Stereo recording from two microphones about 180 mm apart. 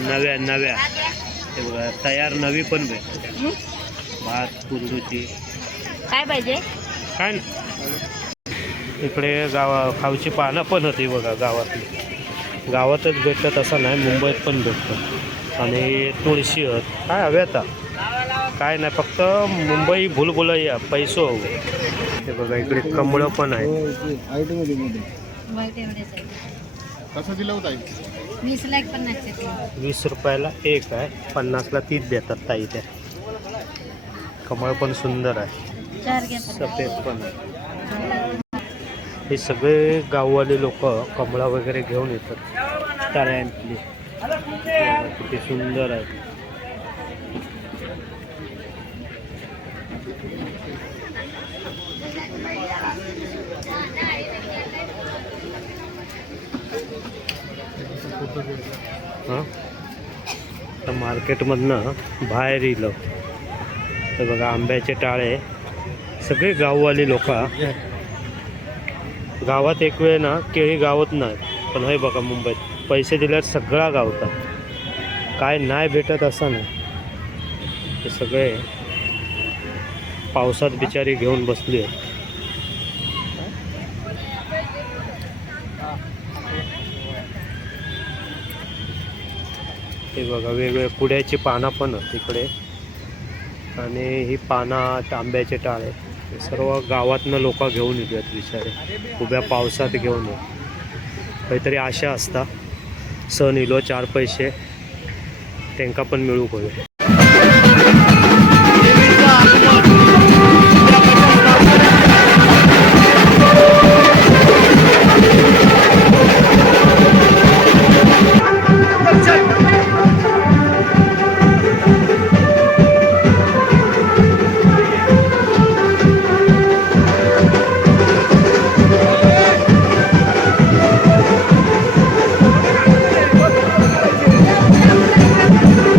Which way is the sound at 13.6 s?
35° right (ahead or behind).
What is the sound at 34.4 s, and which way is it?
Speech, 5° right (ahead or behind).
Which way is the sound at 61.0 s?
5° right (ahead or behind).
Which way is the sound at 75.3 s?
Centre (ahead or behind).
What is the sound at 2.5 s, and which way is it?
Speech, 65° right (ahead or behind).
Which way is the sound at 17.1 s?
5° right (ahead or behind).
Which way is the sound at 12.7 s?
15° right (ahead or behind).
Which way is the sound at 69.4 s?
Centre (ahead or behind).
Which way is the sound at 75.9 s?
20° right (ahead or behind).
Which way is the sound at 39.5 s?
Centre (ahead or behind).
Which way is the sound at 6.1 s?
Centre (ahead or behind).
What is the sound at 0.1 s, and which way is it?
Speech, 5° right (ahead or behind).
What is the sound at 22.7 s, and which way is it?
Speech, 5° right (ahead or behind).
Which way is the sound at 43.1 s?
10° right (ahead or behind).